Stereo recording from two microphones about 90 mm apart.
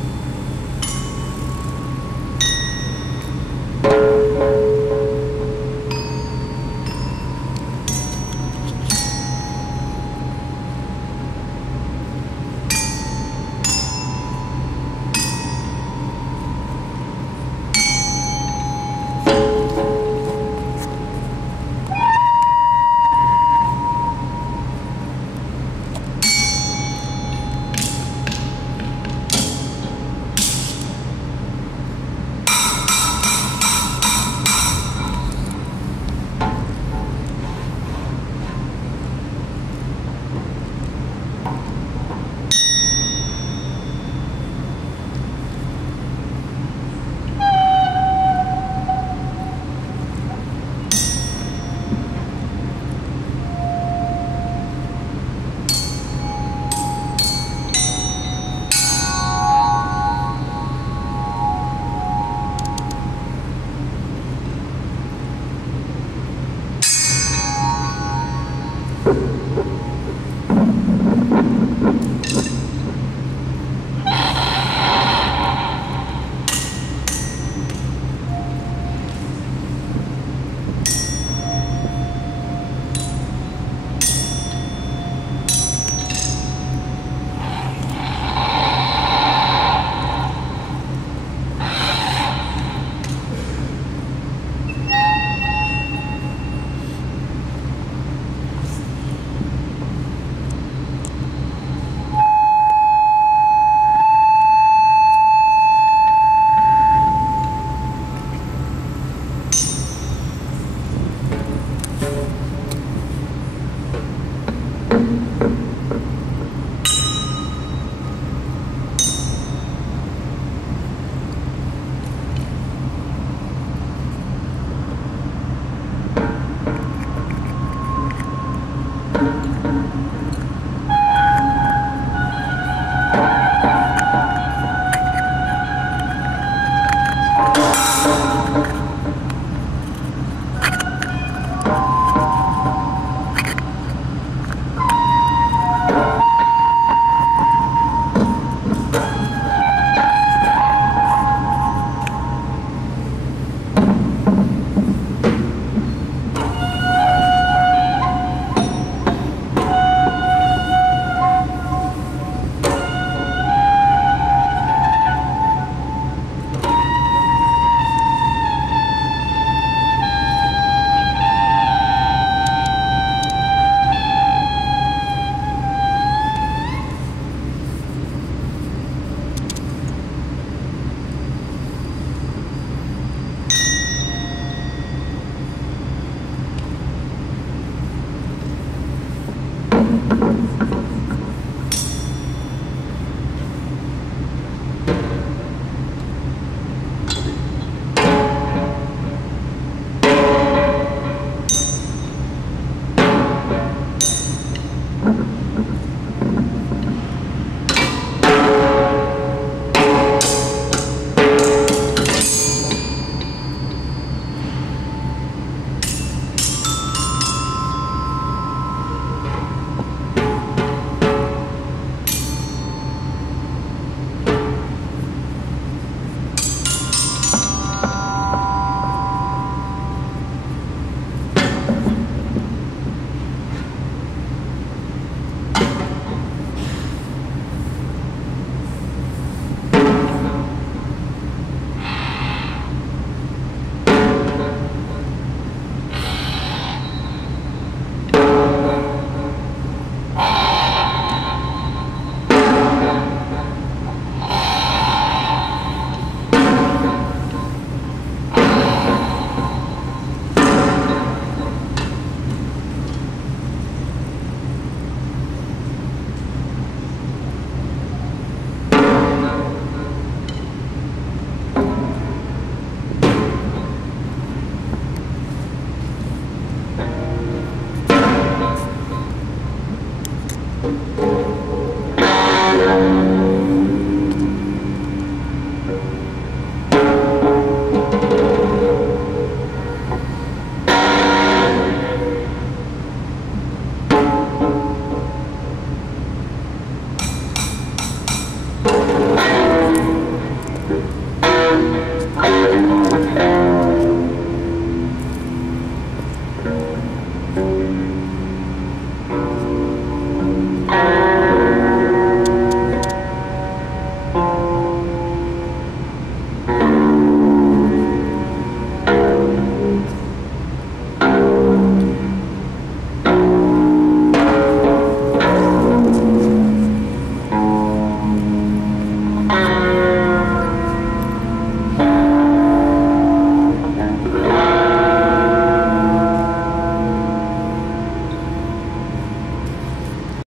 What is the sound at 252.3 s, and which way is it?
Music, centre (ahead or behind).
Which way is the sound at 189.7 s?
15° right (ahead or behind).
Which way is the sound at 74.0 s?
15° right (ahead or behind).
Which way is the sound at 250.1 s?
15° right (ahead or behind).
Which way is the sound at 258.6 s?
15° right (ahead or behind).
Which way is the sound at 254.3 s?
15° right (ahead or behind).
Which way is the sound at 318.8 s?
15° right (ahead or behind).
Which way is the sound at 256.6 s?
10° right (ahead or behind).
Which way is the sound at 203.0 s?
Centre (ahead or behind).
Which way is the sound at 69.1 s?
20° right (ahead or behind).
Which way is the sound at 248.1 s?
5° right (ahead or behind).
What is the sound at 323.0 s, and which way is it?
Music, 15° right (ahead or behind).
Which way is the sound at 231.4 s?
Centre (ahead or behind).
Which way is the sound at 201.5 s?
5° left (ahead or behind).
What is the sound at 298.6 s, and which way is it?
Bell, 5° right (ahead or behind).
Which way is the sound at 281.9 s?
15° right (ahead or behind).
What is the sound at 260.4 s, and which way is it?
Music, centre (ahead or behind).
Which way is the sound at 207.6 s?
Centre (ahead or behind).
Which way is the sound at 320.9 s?
15° right (ahead or behind).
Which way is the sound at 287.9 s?
Centre (ahead or behind).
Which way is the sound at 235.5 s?
Centre (ahead or behind).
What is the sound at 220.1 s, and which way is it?
Music, centre (ahead or behind).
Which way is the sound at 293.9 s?
Centre (ahead or behind).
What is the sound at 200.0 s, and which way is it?
Music, 5° left (ahead or behind).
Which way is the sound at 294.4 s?
10° right (ahead or behind).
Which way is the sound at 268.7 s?
Centre (ahead or behind).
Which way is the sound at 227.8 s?
15° right (ahead or behind).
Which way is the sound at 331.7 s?
15° right (ahead or behind).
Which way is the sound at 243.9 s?
Centre (ahead or behind).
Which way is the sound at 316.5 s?
15° right (ahead or behind).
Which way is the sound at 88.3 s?
15° right (ahead or behind).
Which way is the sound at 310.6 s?
15° right (ahead or behind).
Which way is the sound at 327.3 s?
20° right (ahead or behind).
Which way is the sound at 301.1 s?
15° right (ahead or behind).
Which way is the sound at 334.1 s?
15° right (ahead or behind).